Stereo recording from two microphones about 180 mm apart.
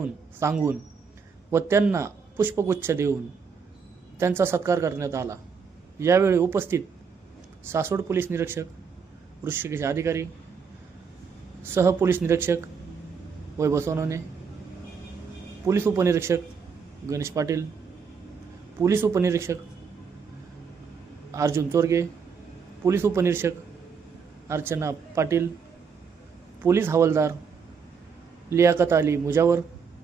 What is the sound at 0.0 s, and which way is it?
A man's voice, 10° right (ahead or behind).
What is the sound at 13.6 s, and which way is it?
A man's voice, 15° right (ahead or behind).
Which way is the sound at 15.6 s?
15° right (ahead or behind).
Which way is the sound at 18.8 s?
15° right (ahead or behind).